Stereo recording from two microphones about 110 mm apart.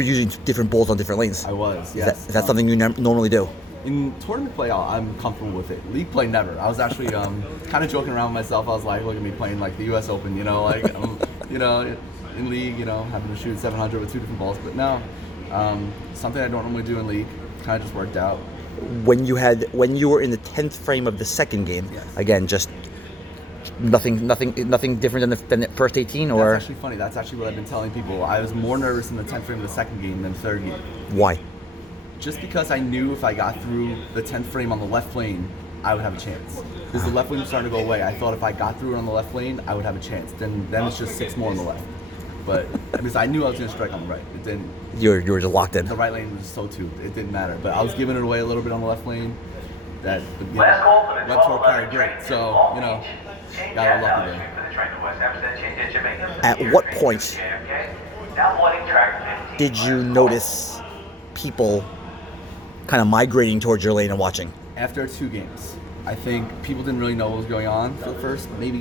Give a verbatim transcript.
Using different bowls on different lanes. I was, yes. Is that, is that um, something you ne- normally do? In tournament play, I'm comfortable with it. League play, never. I was actually um, kind of joking around with myself. I was like, look at me playing like the U S Open, you know, like, um, you know, in league, you know, having to shoot seven hundred with two different balls. But no, um, something I don't normally do in league. Kind of just worked out. When you had, when you were in the tenth frame of the second game, yes. Again, just nothing, nothing, nothing different than the, than the first eighteen, or? That's actually funny. That's actually what I've been telling people. I was more nervous in the tenth frame of the second game than third game. Why? Just because I knew if I got through the tenth frame on the left lane, I would have a chance. Because the left lane was starting to go away. I thought if I got through it on the left lane, I would have a chance. Then, then it's just six more on the left. But because I knew I was going to strike on the right, it didn't. You were you were just locked in. The right lane was so too. It didn't matter. But I was giving it away a little bit on the left lane. That you know, left toe carried great. So you know, got a lucky there. At what point did you notice people kind of migrating towards your lane and watching? After two games. I think people didn't really know what was going on for the first maybe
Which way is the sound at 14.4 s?
40° left (ahead or behind).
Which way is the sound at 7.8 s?
40° left (ahead or behind).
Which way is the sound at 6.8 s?
30° left (ahead or behind).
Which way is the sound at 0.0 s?
30° left (ahead or behind).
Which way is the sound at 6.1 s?
45° left (ahead or behind).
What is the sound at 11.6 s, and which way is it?
Speech, 40° left (ahead or behind).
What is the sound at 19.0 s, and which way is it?
A man's voice, 25° left (ahead or behind).